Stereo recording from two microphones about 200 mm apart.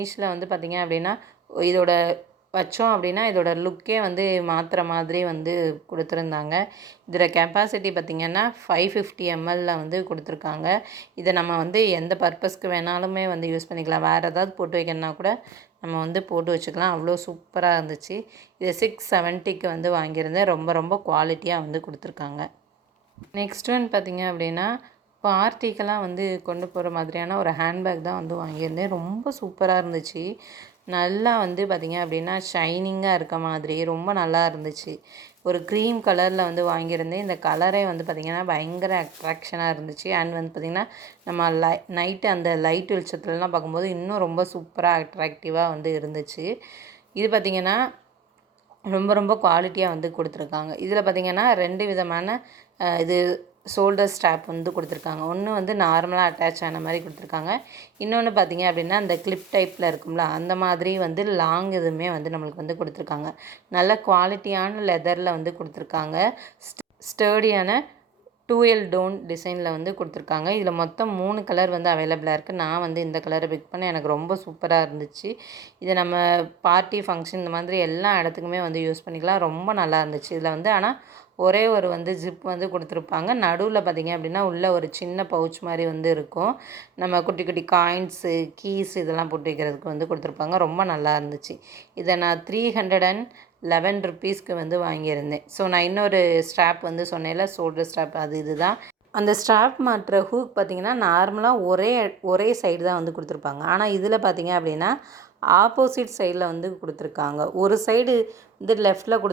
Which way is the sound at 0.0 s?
15° right (ahead or behind).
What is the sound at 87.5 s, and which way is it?
A woman's voice, 15° right (ahead or behind).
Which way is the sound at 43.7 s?
15° right (ahead or behind).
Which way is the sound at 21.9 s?
20° right (ahead or behind).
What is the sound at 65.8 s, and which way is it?
A woman's voice, 15° right (ahead or behind).